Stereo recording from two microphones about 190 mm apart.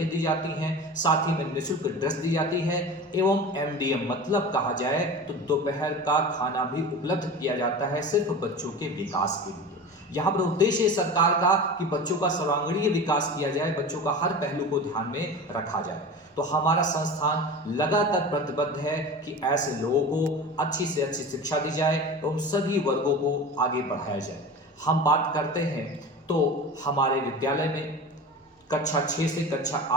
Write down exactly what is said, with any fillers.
दी जाती हैं, साथ ही में निःशुल्क ड्रेस दी जाती है एवं एम डी एम मतलब कहा जाए तो दोपहर का खाना भी उपलब्ध किया जाता है सिर्फ बच्चों के विकास के लिए। यहाँ पर उद्देश्य सरकार का कि बच्चों का सर्वांगीण विकास किया जाए, बच्चों का हर पहलू को ध्यान में रखा जाए। तो हमारा संस्थान लगातार प्रतिबद्ध है कि ऐसे लोगों को अच्छी से अच्छी शिक्षा दी जाए एवं सभी वर्गों को आगे बढ़ाया जाए। हम बात करते हैं तो हमारे विद्यालय में कक्षा छः से कक्षा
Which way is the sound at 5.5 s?
20° left (ahead or behind).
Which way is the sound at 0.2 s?
20° left (ahead or behind).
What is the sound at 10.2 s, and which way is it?
A man's voice, 20° left (ahead or behind).